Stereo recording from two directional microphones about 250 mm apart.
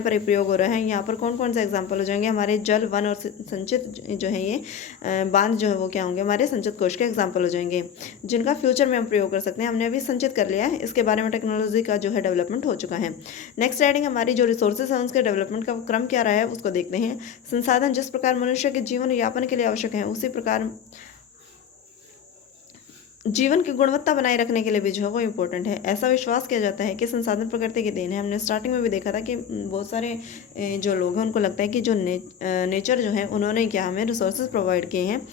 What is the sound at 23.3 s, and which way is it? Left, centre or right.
Speech, left.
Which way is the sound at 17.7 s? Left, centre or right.
Left.